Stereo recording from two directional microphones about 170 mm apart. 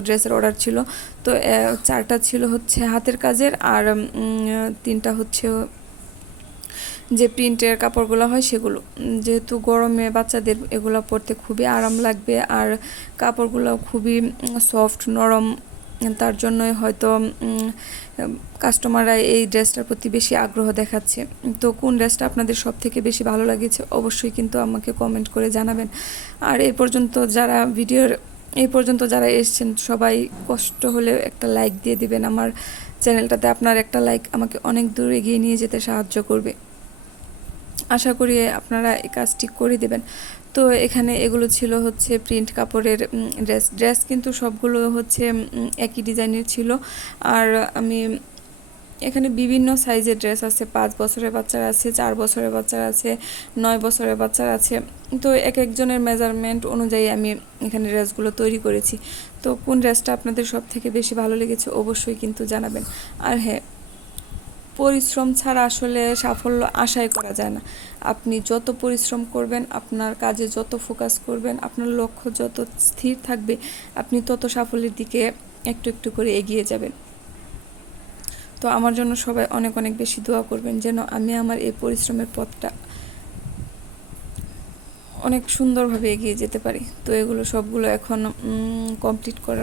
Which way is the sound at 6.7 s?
50° right (ahead or behind).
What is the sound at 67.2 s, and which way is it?
Speech, 40° right (ahead or behind).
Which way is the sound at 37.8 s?
50° right (ahead or behind).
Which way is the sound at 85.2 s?
40° right (ahead or behind).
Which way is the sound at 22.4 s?
45° right (ahead or behind).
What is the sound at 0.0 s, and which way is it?
A woman's voice, 50° right (ahead or behind).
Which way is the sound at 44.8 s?
40° right (ahead or behind).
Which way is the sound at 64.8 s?
35° right (ahead or behind).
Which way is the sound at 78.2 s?
35° right (ahead or behind).